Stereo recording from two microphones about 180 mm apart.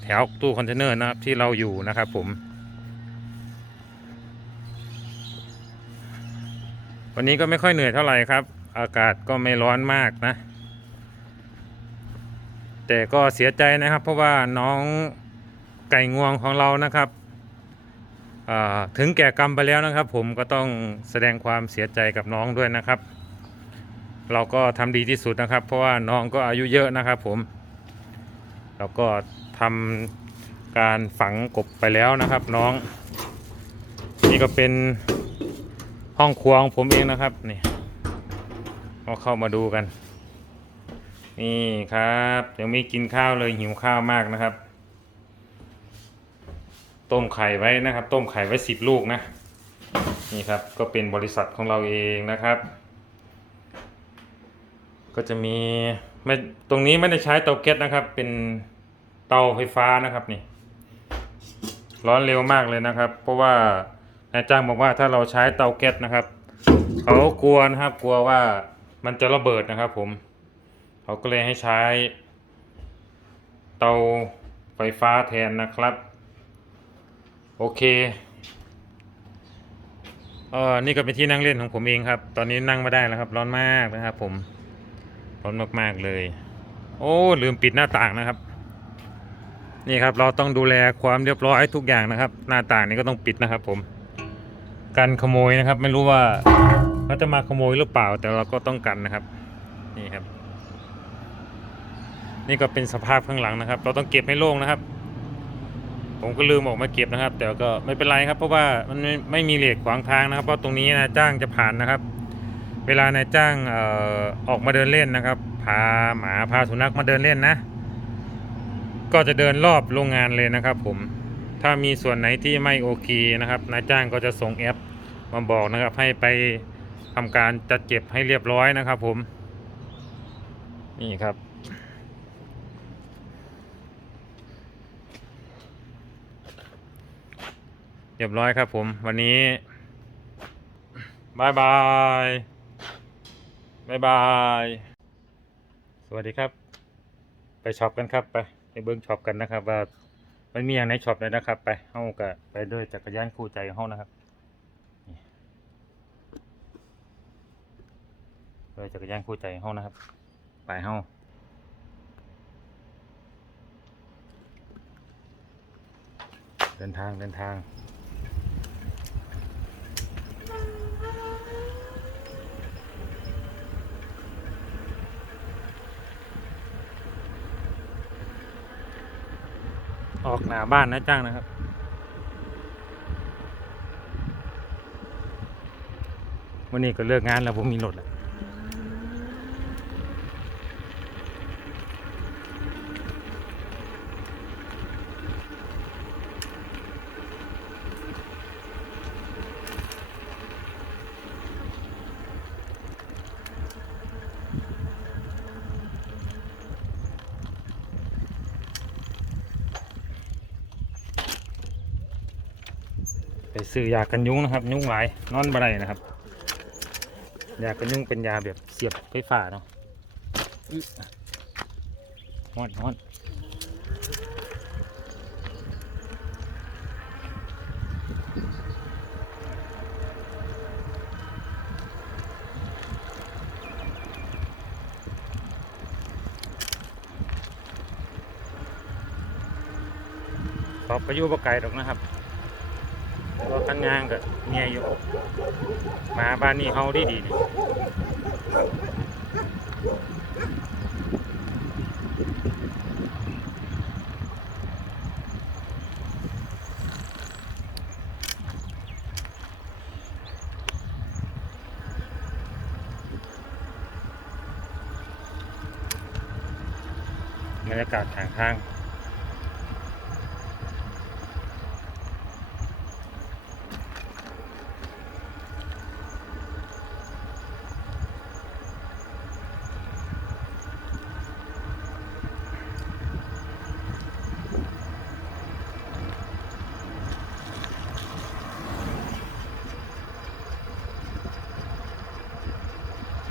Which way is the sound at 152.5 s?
15° left (ahead or behind).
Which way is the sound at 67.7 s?
15° left (ahead or behind).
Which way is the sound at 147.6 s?
Centre (ahead or behind).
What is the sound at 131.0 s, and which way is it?
Speech, 20° left (ahead or behind).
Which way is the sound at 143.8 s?
Centre (ahead or behind).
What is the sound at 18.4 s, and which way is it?
Speech, 10° left (ahead or behind).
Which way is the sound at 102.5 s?
20° left (ahead or behind).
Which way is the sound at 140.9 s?
Centre (ahead or behind).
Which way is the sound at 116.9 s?
20° left (ahead or behind).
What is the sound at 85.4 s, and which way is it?
A man's voice, 5° right (ahead or behind).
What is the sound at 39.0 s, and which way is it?
Speech, 5° left (ahead or behind).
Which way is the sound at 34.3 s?
10° left (ahead or behind).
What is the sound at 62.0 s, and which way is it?
Speech, 5° left (ahead or behind).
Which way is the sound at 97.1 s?
15° right (ahead or behind).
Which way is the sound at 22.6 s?
10° left (ahead or behind).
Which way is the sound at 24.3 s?
10° left (ahead or behind).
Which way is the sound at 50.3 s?
Centre (ahead or behind).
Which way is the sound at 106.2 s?
Centre (ahead or behind).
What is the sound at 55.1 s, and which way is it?
Speech, 15° left (ahead or behind).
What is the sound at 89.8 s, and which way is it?
Speech, 10° left (ahead or behind).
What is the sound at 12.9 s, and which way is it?
Speech, 15° left (ahead or behind).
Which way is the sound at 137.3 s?
5° left (ahead or behind).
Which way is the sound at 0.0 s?
5° left (ahead or behind).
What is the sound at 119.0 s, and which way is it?
Speech, 5° left (ahead or behind).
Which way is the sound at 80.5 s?
5° left (ahead or behind).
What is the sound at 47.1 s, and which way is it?
Speech, 10° left (ahead or behind).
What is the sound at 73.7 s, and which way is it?
A man's voice, 5° left (ahead or behind).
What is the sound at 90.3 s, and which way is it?
Speech, 20° left (ahead or behind).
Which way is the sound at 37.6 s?
20° right (ahead or behind).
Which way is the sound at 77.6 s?
5° left (ahead or behind).